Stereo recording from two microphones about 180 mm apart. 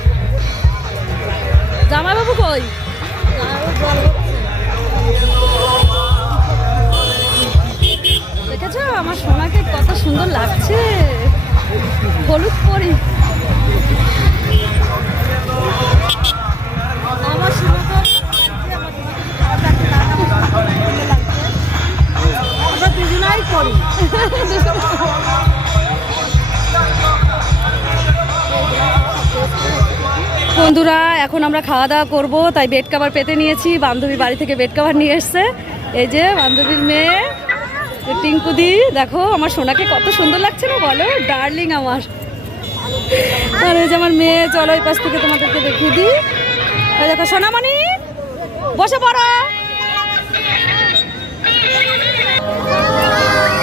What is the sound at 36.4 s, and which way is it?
Speech, 10° left (ahead or behind).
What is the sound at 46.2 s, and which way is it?
Music, 45° right (ahead or behind).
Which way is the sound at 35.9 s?
10° right (ahead or behind).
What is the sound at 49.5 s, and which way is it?
Music, 50° right (ahead or behind).